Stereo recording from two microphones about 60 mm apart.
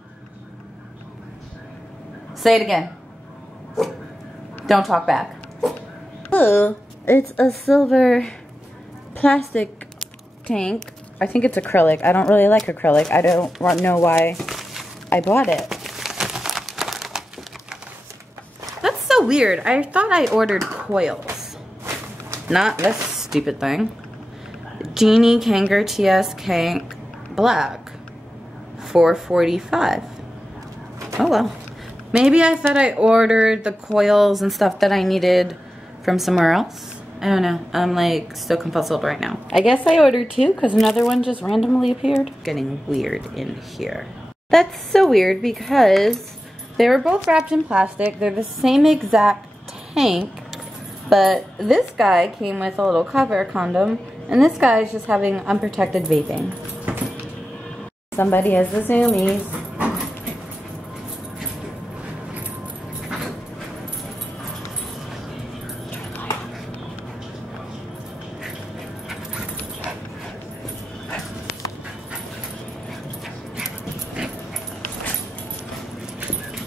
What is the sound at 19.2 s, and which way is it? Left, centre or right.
Speech, centre.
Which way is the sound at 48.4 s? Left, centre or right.
Centre.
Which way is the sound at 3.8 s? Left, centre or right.
Centre.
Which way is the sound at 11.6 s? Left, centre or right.
Left.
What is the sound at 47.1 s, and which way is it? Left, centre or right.
A woman's voice, centre.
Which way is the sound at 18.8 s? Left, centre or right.
Centre.